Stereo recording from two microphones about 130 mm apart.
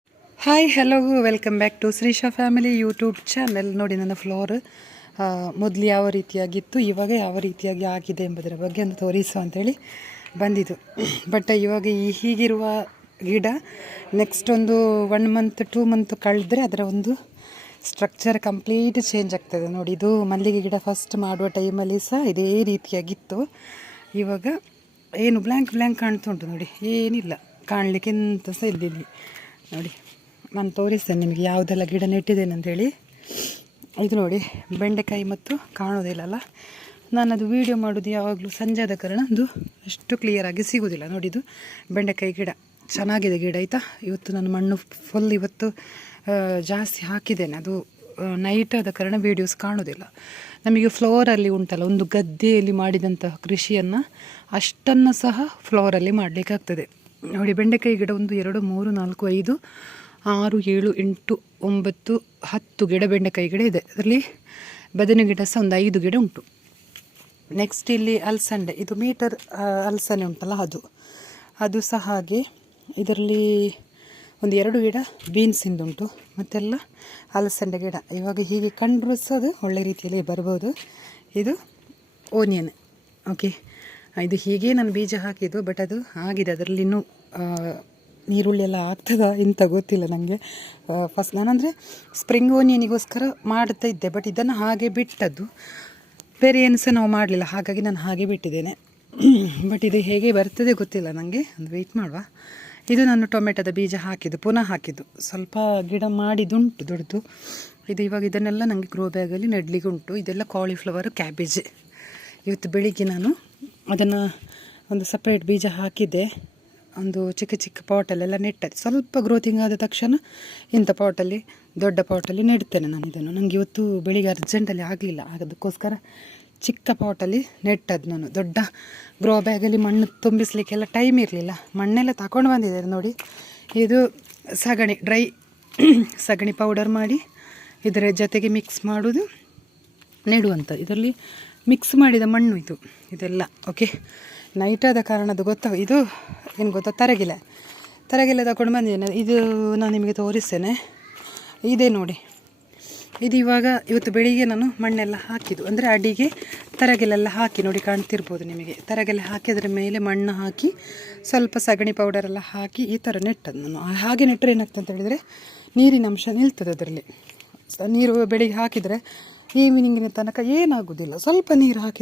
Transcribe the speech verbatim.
Hi hello welcome back to Shreesha family YouTube channel. ನೋಡಿ, ನನ್ನ floor ಮೊದಲು ಯಾವ ರೀತಿಯಾಗಿತ್ತು, ಇವಾಗ ಯಾವ ರೀತಿಯಾಗಿ ಆಗಿದೆ ಎಂಬುದರ ಬಗ್ಗೆ ಒಂದು ತೋರಿಸು ಅಂಥೇಳಿ ಬಂದಿದ್ದು. ಬಟ್ ಇವಾಗ ಈ ಹೀಗಿರುವ ಗಿಡ ನೆಕ್ಸ್ಟ್ ಒಂದು ಒನ್ ಮಂತ್ ಟೂ ಮಂತ್ ಕಳೆದ್ರೆ ಅದರ ಒಂದು ಸ್ಟ್ರಕ್ಚರ್ ಕಂಪ್ಲೀಟ್ ಚೇಂಜ್ ಆಗ್ತದೆ. ನೋಡಿ, ಇದು ಮಲ್ಲಿಗೆ ಗಿಡ ಫಸ್ಟ್ ಮಾಡುವ ಟೈಮಲ್ಲಿ ಸಹ ಇದೇ ರೀತಿಯಾಗಿತ್ತು. ಇವಾಗ ಏನು ಬ್ಲ್ಯಾಂಕ್ ಬ್ಲ್ಯಾಂಕ್ ಕಾಣ್ತುಂಟು ನೋಡಿ, ಏನಿಲ್ಲ ಕಾಣಲಿಕ್ಕೆ ಎಂತ ಸಹ ಇಲ್ಲಿಲ್ಲಿ. ನೋಡಿ, ನಾನು ತೋರಿಸ್ತೇನೆ ನಿಮಗೆ ಯಾವುದೆಲ್ಲ ಗಿಡ ನೆಟ್ಟಿದ್ದೇನೆ ಅಂಥೇಳಿ. ಇದು ನೋಡಿ, ಬೆಂಡೆಕಾಯಿ ಮತ್ತು ಕಾಣೋದಿಲ್ಲಲ್ಲ, ನಾನು ಅದು ವೀಡಿಯೋ ಮಾಡೋದು ಯಾವಾಗಲೂ ಸಂಜೆ ಆದ ಕಾರಣ ಅದು ಅಷ್ಟು ಕ್ಲಿಯರಾಗಿ ಸಿಗೋದಿಲ್ಲ. ನೋಡಿ, ಇದು ಬೆಂಡೆಕಾಯಿ ಗಿಡ ಚೆನ್ನಾಗಿದೆ ಗಿಡ ಆಯಿತಾ. ಇವತ್ತು ನಾನು ಮಣ್ಣು ಫುಲ್ ಇವತ್ತು ಜಾಸ್ತಿ ಹಾಕಿದ್ದೇನೆ, ಅದು ನೈಟ್ ಆದ ಕಾರಣ ವೀಡಿಯೋಸ್ ಕಾಣೋದಿಲ್ಲ. ನಮಗೆ ಫ್ಲೋರಲ್ಲಿ ಉಂಟಲ್ಲ, ಒಂದು ಗದ್ದೆಯಲ್ಲಿ ಮಾಡಿದಂತಹ ಕೃಷಿಯನ್ನು ಅಷ್ಟನ್ನು ಸಹ ಫ್ಲೋರಲ್ಲಿ ಮಾಡಲಿಕ್ಕಾಗ್ತದೆ. ನೋಡಿ, ಬೆಂಡೆಕಾಯಿ ಗಿಡ ಒಂದು ಎರಡು ಮೂರು ನಾಲ್ಕು ಐದು ಆರು ಏಳು ಎಂಟು ಒಂಬತ್ತು ಹತ್ತು ಗಿಡ ಬೆಂಡೆಕಾಯಿ ಗಿಡ ಇದೆ. ಅದರಲ್ಲಿ ಬದನೆ ಗಿಡ ಸಹ ಒಂದು ಐದು ಗಿಡ ಉಂಟು. ನೆಕ್ಸ್ಟ್ ಇಲ್ಲಿ ಅಲಸಂಡೆ, ಇದು ಮೀಟರ್ ಅಲಸಂಡೆ ಉಂಟಲ್ಲ ಅದು ಅದು ಸಹ ಹಾಗೆ. ಇದರಲ್ಲಿ ಒಂದು ಎರಡು ಗಿಡ ಬೀನ್ಸಿಂದುಂಟು, ಮತ್ತೆಲ್ಲ ಅಲಸಂಡೆ ಗಿಡ. ಇವಾಗ ಹೀಗೆ ಕಂಡ್ರೂ ಸಹ ಅದು ಒಳ್ಳೆ ರೀತಿಯಲ್ಲಿ ಬರ್ಬೋದು. ಇದು ಓನಿಯನ್, ಓಕೆ. ಇದು ಹೀಗೆ ನಾನು ಬೀಜ ಹಾಕಿದ್ದು, ಬಟ್ ಅದು ಆಗಿದೆ. ಅದರಲ್ಲಿ ಇನ್ನೂ ನೀರುಳ್ಳಿ ಎಲ್ಲ ಆಗ್ತದ ಇಂತ ಗೊತ್ತಿಲ್ಲ ನನಗೆ. ಫಸ್ಟ್ ನಾನಂದರೆ ಸ್ಪ್ರಿಂಗ್ ಓನಿಯನಿಗೋಸ್ಕರ ಮಾಡ್ತಾ ಇದ್ದೆ, ಬಟ್ ಇದನ್ನು ಹಾಗೆ ಬಿಟ್ಟದ್ದು, ಬೇರೆ ಏನು ಸಹ ನಾವು ಮಾಡಲಿಲ್ಲ, ಹಾಗಾಗಿ ನಾನು ಹಾಗೆ ಬಿಟ್ಟಿದ್ದೇನೆ. ಬಟ್ ಇದು ಹೇಗೆ ಬರ್ತದೆ ಗೊತ್ತಿಲ್ಲ ನನಗೆ, ಒಂದು ವೆಯ್ಟ್ ಮಾಡುವ. ಇದು ನಾನು ಟೊಮೆಟೊದ ಬೀಜ ಹಾಕಿದ್ದು, ಪುನಃ ಹಾಕಿದ್ದು, ಸ್ವಲ್ಪ ಗಿಡ ಮಾಡಿದ್ದುಂಟು ದೊಡ್ಡದು. ಇದು ಇವಾಗ ಇದನ್ನೆಲ್ಲ ನನಗೆ ಗ್ರೋ ಬ್ಯಾಗಲ್ಲಿ ನೆಡಲಿಕ್ಕೆ ಉಂಟು. ಇದೆಲ್ಲ ಕಾಲಿಫ್ಲವರ್, ಕ್ಯಾಬೇಜ್. ಇವತ್ತು ಬೆಳಿಗ್ಗೆ ನಾನು ಅದನ್ನು ಒಂದು ಸಪ್ರೇಟ್ ಬೀಜ ಹಾಕಿದ್ದೆ, ಒಂದು ಚಿಕ್ಕ ಚಿಕ್ಕ ಪಾಟಲ್ಲೆಲ್ಲ ನೆಟ್ಟೆ. ಸ್ವಲ್ಪ ಗ್ರೋತಿಂಗ್ ಆದ ತಕ್ಷಣ ಇಂಥ ಪಾಟಲ್ಲಿ, ದೊಡ್ಡ ಪಾಟಲ್ಲಿ ನೆಡ್ತೇನೆ ನಾನು ಇದನ್ನು. ನನಗೆ ಇವತ್ತು ಬೆಳಿಗ್ಗೆ ಅರ್ಜೆಂಟಲ್ಲಿ ಆಗಲಿಲ್ಲ, ಅದಕ್ಕೋಸ್ಕರ ಚಿಕ್ಕ ಪಾಟಲ್ಲಿ ನೆಟ್ಟದ್ದು ನಾನು. ದೊಡ್ಡ ಗ್ರೋ ಬ್ಯಾಗಲ್ಲಿ ಮಣ್ಣು ತುಂಬಿಸಲಿಕ್ಕೆಲ್ಲ ಟೈಮ್ ಇರಲಿಲ್ಲ. ಮಣ್ಣೆಲ್ಲ ತಗೊಂಡು ಬಂದಿದ್ದಾರೆ ನೋಡಿ. ಇದು ಸಗಣಿ, ಡ್ರೈ ಸಗಣಿ ಪೌಡರ್ ಮಾಡಿ ಇದರ ಜೊತೆಗೆ ಮಿಕ್ಸ್ ಮಾಡೋದು, ನೆಡುವಂಥ. ಇದರಲ್ಲಿ ಮಿಕ್ಸ್ ಮಾಡಿದ ಮಣ್ಣು ಇದು ಇದೆಲ್ಲ, ಓಕೆ. ನೈಟಾದ ಕಾರಣ ಅದು ಗೊತ್ತಾಗ, ಇದು ಏನು ಗೊತ್ತಾ, ತರಗಿಲ್ಲ ತರಗಿಲ್ಲ ತಗೊಂಡು ಬಂದಿದ್ದೇನೆ. ಇದು ನಾನು ನಿಮಗೆ ತೋರಿಸ್ತೇನೆ. ಇದೇ ನೋಡಿ, ಇದು ಇವಾಗ ಇವತ್ತು ಬೆಳಿಗ್ಗೆ ನಾನು ಮಣ್ಣೆಲ್ಲ ಹಾಕಿದ್ದು, ಅಂದರೆ ಅಡಿಗೆ ತರಗೆಲೆಲ್ಲ ಹಾಕಿ, ನೋಡಿ ಕಾಣ್ತಿರ್ಬೋದು ನಿಮಗೆ. ತರಗೆಲೆ ಹಾಕಿದ್ರ ಮೇಲೆ ಮಣ್ಣು ಹಾಕಿ ಸ್ವಲ್ಪ ಸಗಣಿ ಪೌಡರೆಲ್ಲ ಹಾಕಿ ಈ ಥರ ನೆಟ್ಟದ್ದು ನಾನು. ಹಾಗೆ ನೆಟ್ಟರೆ ಏನಾಗ್ತದೆ ಅಂತ ಹೇಳಿದರೆ ನೀರಿನ ಅಂಶ ನಿಲ್ತದೆ ಅದರಲ್ಲಿ. ನೀರು ಬೆಳಿಗ್ಗೆ ಹಾಕಿದರೆ ಈವ್ನಿಂಗಿನ ತನಕ ಏನಾಗೋದಿಲ್ಲ. ಸ್ವಲ್ಪ ನೀರು ಹಾಕಿ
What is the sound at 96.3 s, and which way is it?
A woman's voice, 15° left (ahead or behind).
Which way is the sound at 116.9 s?
30° left (ahead or behind).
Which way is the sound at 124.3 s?
20° left (ahead or behind).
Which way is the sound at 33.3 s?
90° left.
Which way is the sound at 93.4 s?
15° left (ahead or behind).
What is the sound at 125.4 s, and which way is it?
Speech, 70° left (ahead or behind).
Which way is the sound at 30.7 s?
70° left (ahead or behind).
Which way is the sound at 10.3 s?
20° left (ahead or behind).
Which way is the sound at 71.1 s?
25° left (ahead or behind).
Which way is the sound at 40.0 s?
20° left (ahead or behind).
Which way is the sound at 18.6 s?
35° left (ahead or behind).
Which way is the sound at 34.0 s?
40° left (ahead or behind).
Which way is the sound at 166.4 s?
35° left (ahead or behind).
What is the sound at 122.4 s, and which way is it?
Speech, 55° left (ahead or behind).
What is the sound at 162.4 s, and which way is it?
Speech, 35° left (ahead or behind).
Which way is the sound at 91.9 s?
20° left (ahead or behind).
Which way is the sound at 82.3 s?
30° left (ahead or behind).